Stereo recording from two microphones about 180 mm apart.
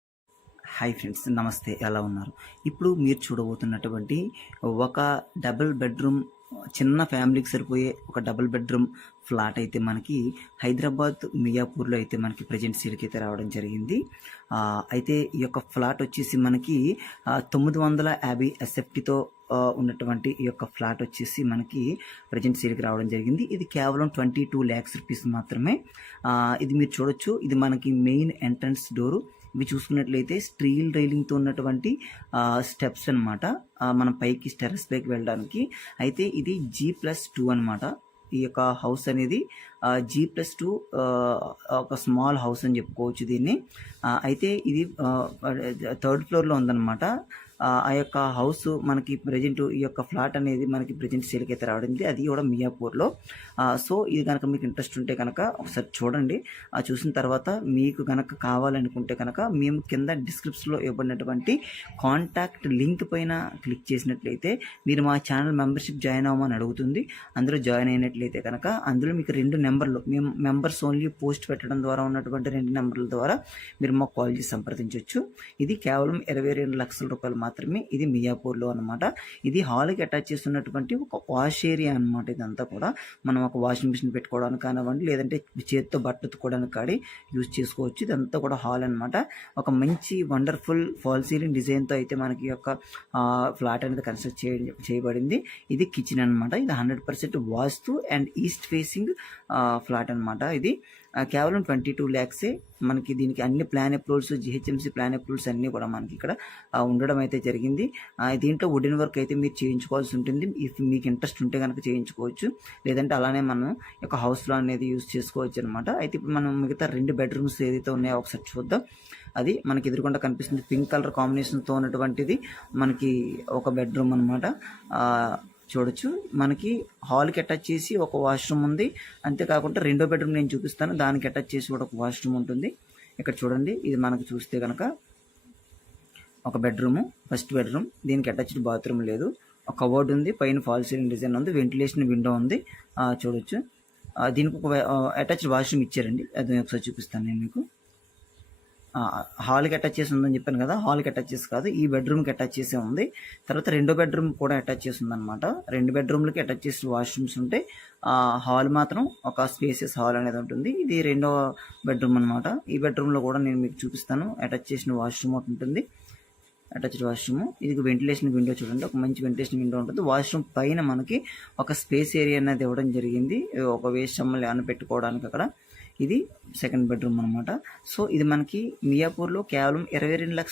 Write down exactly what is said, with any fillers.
Hi friends, నమస్తే. ఎలా ఉన్నారు? ఇప్పుడు మీరు చూడబోతున్నటువంటి ఒక డబుల్ బెడ్రూమ్, చిన్న ఫ్యామిలీకి సరిపోయే ఒక డబుల్ బెడ్రూమ్ ఫ్లాట్ అయితే మనకి హైదరాబాద్ మియాపూర్లో అయితే మనకి ప్రజెంట్ సేల్కి అయితే రావడం జరిగింది. అయితే ఈ యొక్క ఫ్లాట్ వచ్చేసి మనకి తొమ్మిది వందల యాభై ఎస్ఎఫ్టీతో ఉన్నటువంటి ఈ యొక్క ఫ్లాట్ వచ్చేసి మనకి ప్రజెంట్ సేల్కి రావడం జరిగింది. ఇది కేవలం ట్వంటీ టూ ల్యాక్స్ రూపీస్ మాత్రమే. ఇది మీరు చూడొచ్చు. ఇది మనకి మెయిన్ ఎంట్రన్స్ డోరు. ఇవి చూసుకున్నట్లయితే స్టీల్ రైలింగ్తో ఉన్నటువంటి స్టెప్స్ అనమాట, మనం పైకి టెర్రస్ పైకి వెళ్ళడానికి. అయితే ఇది జీ ప్లస్ టూ అనమాట. ఈ యొక్క హౌస్ అనేది జీ ప్లస్ టూ ఒక స్మాల్ హౌస్ అని చెప్పుకోవచ్చు దీన్ని. అయితే ఇది థర్డ్ ఫ్లోర్లో ఉందన్నమాట. ఆ యొక్క హౌస్ మనకి ప్రజెంట్, ఈ యొక్క ఫ్లాట్ అనేది మనకి ప్రజెంట్ సేల్కి అయితే రావడింది. అది కూడా మియాపూర్లో. సో ఇది కనుక మీకు ఇంట్రెస్ట్ ఉంటే కనుక ఒకసారి చూడండి. చూసిన తర్వాత మీకు కనుక కావాలనుకుంటే కనుక మేము కింద డిస్క్రిప్షన్లో ఇవ్వబడినటువంటి కాంటాక్ట్ లింక్ పైన క్లిక్ చేసినట్లయితే మీరు మా ఛానల్ మెంబర్షిప్ జాయిన్ అవ్వమని అడుగుతుంది. అందులో జాయిన్ అయినట్లయితే కనుక అందులో మీకు రెండు నెంబర్లు, మేము మెంబర్స్ ఓన్లీ పోస్ట్ పెట్టడం ద్వారా ఉన్నటువంటి రెండు నెంబర్ల ద్వారా మీరు మాకు కాల్ చేసి సంప్రదించవచ్చు. ఇది కేవలం ఇరవై రెండు లక్షల రూపాయలు మాత్రమే. ఇది మియాపూర్లో అనమాట. ఇది హాల్కి అటాచ్ చేస్తున్నటువంటి ఒక వాష్ ఏరియా అనమాట. ఇదంతా కూడా మనం ఒక వాషింగ్ మిషన్ పెట్టుకోవడానికి కానివ్వండి, లేదంటే చేతితో బట్ట ఉతుకోవడానికి కానీ యూజ్ చేసుకోవచ్చు. ఇదంతా కూడా హాల్ అనమాట. ఒక మంచి వండర్ఫుల్ ఫాల్ సీలింగ్ డిజైన్తో అయితే మనకి యొక్క ఫ్లాట్ అనేది కన్స్ట్రక్ట్ చేయ చేయబడింది. ఇది కిచెన్ అనమాట. ఇది hundred percent vastu and east facing flat అనమాట. ఇది కేవలం ట్వంటీ టూ ల్యాక్సే. మనకి దీనికి అన్ని plan approvals, GHMC plan approvals అన్నీ కూడా మనకి ఇక్కడ ఉండడం అయితే జరిగింది. దీంట్లో వుడెన్ వర్క్ అయితే మీరు చేయించుకోవాల్సి ఉంటుంది. ఇఫ్ మీకు ఇంట్రెస్ట్ ఉంటే కనుక చేయించుకోవచ్చు, లేదంటే అలానే మనం ఒక హౌస్లో అనేది యూజ్ చేసుకోవచ్చు అనమాట. అయితే ఇప్పుడు మనం మిగతా రెండు బెడ్రూమ్స్ ఏదైతే ఉన్నాయో ఒకసారి చూద్దాం. అది మనకి ఎదురుకుండా కనిపిస్తుంది పింక్ కలర్ కాంబినేషన్తో ఉన్నటువంటిది మనకి ఒక బెడ్రూమ్ అనమాట. చూడొచ్చు. మనకి హాల్కి అటాచ్ చేసి ఒక వాష్రూమ్ ఉంది. అంతేకాకుండా రెండో బెడ్రూమ్ నేను చూపిస్తాను, దానికి అటాచ్ చేసి కూడా ఒక వాష్రూమ్ ఉంటుంది. ఇక్కడ చూడండి, ఇది మనకు చూస్తే కనుక ఒక బెడ్రూము, ఫస్ట్ బెడ్రూమ్. దీనికి అటాచ్డ్ బాత్రూమ్ లేదు. ఒక కబోర్డ్ ఉంది, పైన ఫాల్ సీలింగ్ డిజైన్ ఉంది, వెంటిలేషన్ విండో ఉంది. చూడొచ్చు. దీనికి ఒక అటాచ్డ్ వాష్రూమ్ ఇచ్చారండి. అది ఒకసారి చూపిస్తాను నేను మీకు. హాల్కి అటాచ్ చేసి ఉందని చెప్పాను కదా, హాల్కి అటాచ్ చేసి కాదు, ఈ బెడ్రూమ్కి అటాచ్ చేసే ఉంది. తర్వాత రెండో బెడ్రూమ్ కూడా అటాచ్ చేసి ఉందన్నమాట. రెండు బెడ్రూమ్లకి అటాచ్ చేసిన వాష్రూమ్స్ ఉంటాయి. హాల్ మాత్రం ఒక స్పేసియస్ హాల్ అనేది ఉంటుంది. ఇది రెండో బెడ్రూమ్ అనమాట. ఈ బెడ్రూమ్లో కూడా నేను మీకు చూపిస్తాను. అటాచ్ చేసిన వాష్రూమ్ ఒకటి ఉంటుంది, అటాచ్డ్ వాష్రూమ్. ఇది వెంటిలేషన్ విండో చూడండి, ఒక మంచి వెంటిలేషన్ విండో ఉంటుంది. వాష్రూమ్ పైన మనకి ఒక స్పేస్ ఏరియా అనేది ఇవ్వడం జరిగింది, ఒక వేస్ట్ సమ్మలు ఏమైనా పెట్టుకోవడానికి అక్కడ. ఇది సెకండ్ బెడ్రూమ్ అనమాట. సో ఇది మనకి మియాపూర్లో కేవలం ఇరవై రెండు లక్షల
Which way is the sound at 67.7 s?
10° left (ahead or behind).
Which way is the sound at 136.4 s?
5° left (ahead or behind).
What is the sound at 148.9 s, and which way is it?
Speech, 5° left (ahead or behind).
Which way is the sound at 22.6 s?
20° left (ahead or behind).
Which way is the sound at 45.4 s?
15° left (ahead or behind).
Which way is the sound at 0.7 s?
15° left (ahead or behind).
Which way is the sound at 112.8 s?
10° left (ahead or behind).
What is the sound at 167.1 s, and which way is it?
Speech, 5° left (ahead or behind).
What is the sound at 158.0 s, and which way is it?
Speech, centre (ahead or behind).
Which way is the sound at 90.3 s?
10° left (ahead or behind).